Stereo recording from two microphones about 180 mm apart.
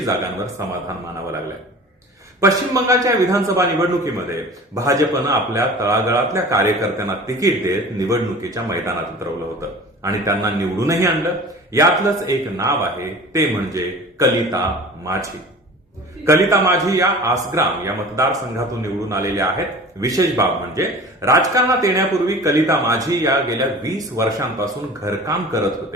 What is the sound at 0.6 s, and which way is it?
A man's voice, 15° right (ahead or behind).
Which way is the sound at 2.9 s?
20° right (ahead or behind).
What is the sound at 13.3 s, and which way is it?
A man's voice, 20° right (ahead or behind).